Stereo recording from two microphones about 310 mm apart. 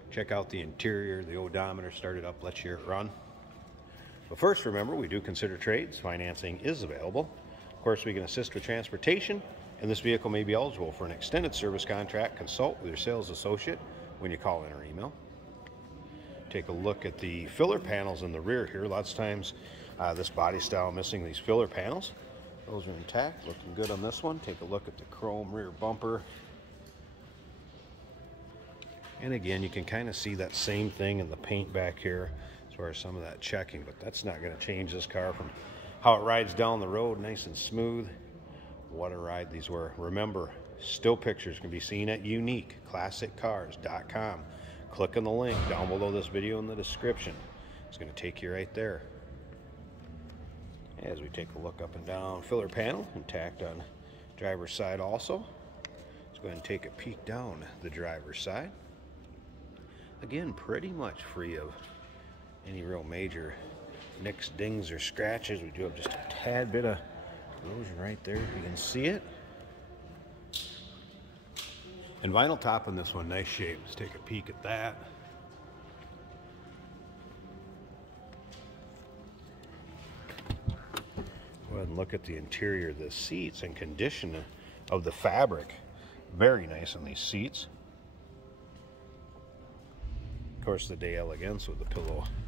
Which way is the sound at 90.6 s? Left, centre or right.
Centre.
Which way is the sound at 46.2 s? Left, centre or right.
Centre.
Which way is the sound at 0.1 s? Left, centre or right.
Centre.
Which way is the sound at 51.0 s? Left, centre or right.
Centre.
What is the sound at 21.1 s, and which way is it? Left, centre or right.
Speech, centre.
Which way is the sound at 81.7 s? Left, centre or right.
Centre.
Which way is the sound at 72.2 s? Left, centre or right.
Centre.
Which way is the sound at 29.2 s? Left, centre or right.
Centre.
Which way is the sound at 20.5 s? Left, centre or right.
Right.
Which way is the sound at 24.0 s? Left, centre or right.
Centre.